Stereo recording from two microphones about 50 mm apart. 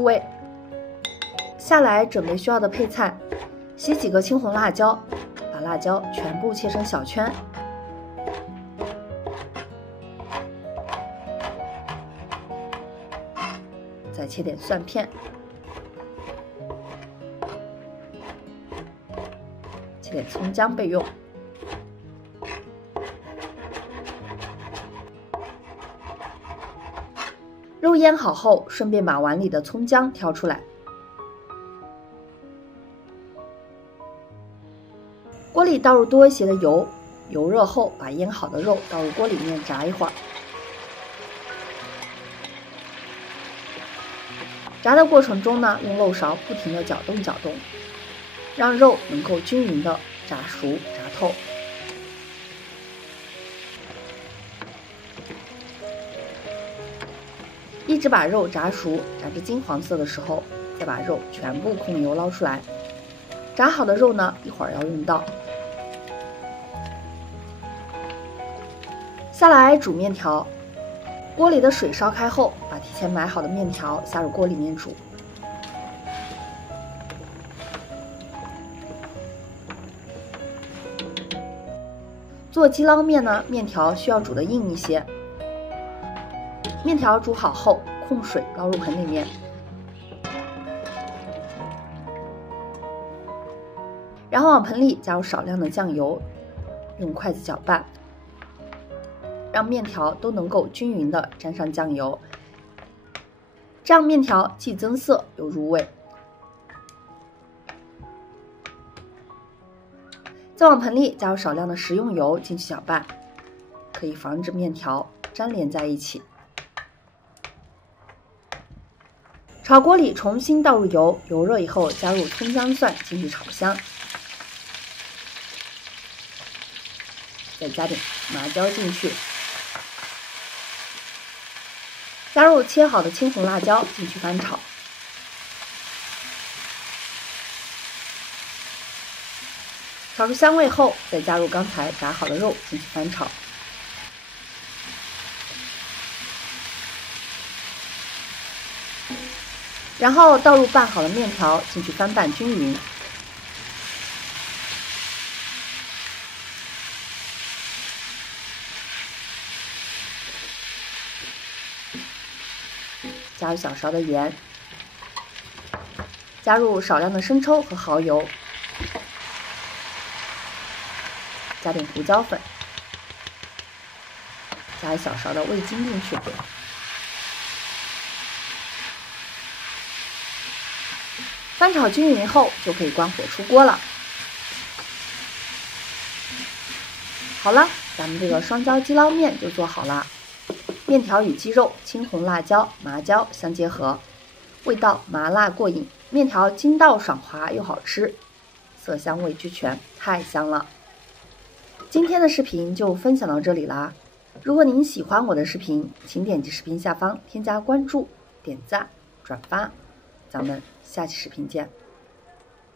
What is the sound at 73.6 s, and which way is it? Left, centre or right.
Speech, left.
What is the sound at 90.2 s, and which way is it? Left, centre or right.
Music, right.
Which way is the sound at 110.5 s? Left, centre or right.
Centre.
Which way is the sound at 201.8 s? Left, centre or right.
Centre.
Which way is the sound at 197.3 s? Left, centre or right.
Centre.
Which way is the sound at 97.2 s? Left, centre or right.
Centre.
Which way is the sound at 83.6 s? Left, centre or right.
Centre.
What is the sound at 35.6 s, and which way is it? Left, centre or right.
A woman's voice, centre.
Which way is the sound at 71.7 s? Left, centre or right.
Centre.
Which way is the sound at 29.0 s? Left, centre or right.
Centre.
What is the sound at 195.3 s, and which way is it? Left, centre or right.
Speech, centre.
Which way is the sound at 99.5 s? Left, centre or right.
Centre.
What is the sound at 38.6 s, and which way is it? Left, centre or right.
Speech, left.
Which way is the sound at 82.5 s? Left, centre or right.
Centre.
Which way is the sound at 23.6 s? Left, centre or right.
Left.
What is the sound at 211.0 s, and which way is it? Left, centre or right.
Speech, centre.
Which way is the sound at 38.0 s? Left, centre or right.
Centre.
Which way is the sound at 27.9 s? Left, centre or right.
Centre.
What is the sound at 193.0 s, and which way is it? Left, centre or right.
Speech, centre.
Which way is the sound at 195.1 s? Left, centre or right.
Centre.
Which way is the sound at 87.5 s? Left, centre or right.
Centre.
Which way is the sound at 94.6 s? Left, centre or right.
Centre.